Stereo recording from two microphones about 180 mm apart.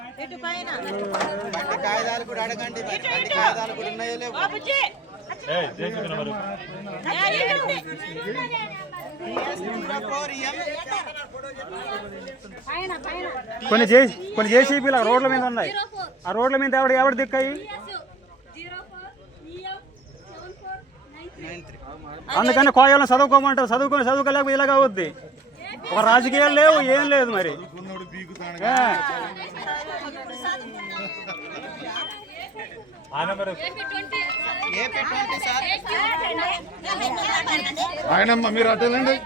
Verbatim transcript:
కాగితాలు కూడా అడగండి, కాగితాలు కూడా ఉన్నాయో లేవు. కొన్ని కొన్ని జేసీబీలు రోడ్ల మీద ఉన్నాయి. ఆ రోడ్ల మీద ఎవడు ఎవడు దిక్కాయి, అందుకని కోయాలను చదువుకోమంటారు. చదువుకొని చదువుకోలేకపోతే ఇలాగ అవుద్ది. ఒక రాజకీయాలు లేవు, ఏం లేదు. మరి ఆయనమ్మ మీరు అటెండి.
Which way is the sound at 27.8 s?
90° left.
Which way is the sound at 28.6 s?
30° left (ahead or behind).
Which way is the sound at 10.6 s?
90° left.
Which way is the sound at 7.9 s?
90° left.